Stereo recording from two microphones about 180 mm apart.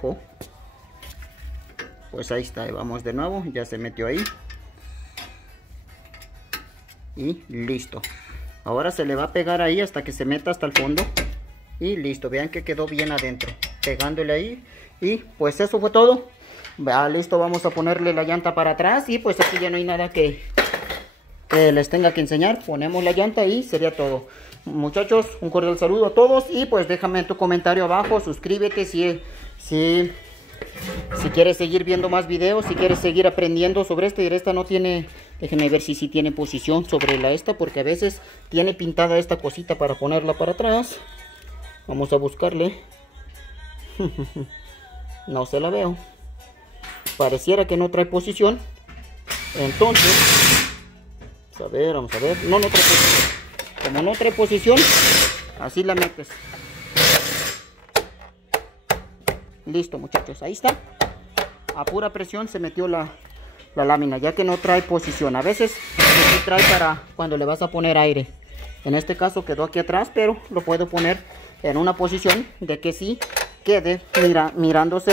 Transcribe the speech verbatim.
Pues ahí está, y vamos de nuevo, ya se metió ahí. Y listo. Ahora se le va a pegar ahí hasta que se meta hasta el fondo. Y listo, vean que quedó bien adentro, pegándole ahí. Y pues eso fue todo. Ah, listo, vamos a ponerle la llanta para atrás. Y pues aquí ya no hay nada que, que les tenga que enseñar. Ponemos la llanta y sería todo. Muchachos, un cordial saludo a todos. Y pues déjame tu comentario abajo, suscríbete si, si, si quieres seguir viendo más videos, si quieres seguir aprendiendo sobre esta. Y esta no tiene, déjenme ver si sí tiene posición sobre la esta, porque a veces tiene pintada esta cosita para ponerla para atrás. Vamos a buscarle. No se la veo. Pareciera que no trae posición. Entonces, a ver, vamos a ver. No, no trae posición. Como no trae posición, así la metes. Listo, muchachos, ahí está. A pura presión se metió la, la lámina, ya que no trae posición. A veces sí trae para cuando le vas a poner aire. En este caso quedó aquí atrás, pero lo puedo poner en una posición de que sí quede mira, mirándose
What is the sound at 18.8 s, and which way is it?
Speech, 50° left (ahead or behind).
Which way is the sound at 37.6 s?
25° left (ahead or behind).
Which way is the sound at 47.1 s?
30° left (ahead or behind).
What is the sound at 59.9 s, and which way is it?
Speech, 30° left (ahead or behind).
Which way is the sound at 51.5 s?
30° left (ahead or behind).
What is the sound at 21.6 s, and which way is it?
Speech, 55° left (ahead or behind).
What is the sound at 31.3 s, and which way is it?
Speech, 30° left (ahead or behind).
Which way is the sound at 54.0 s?
35° left (ahead or behind).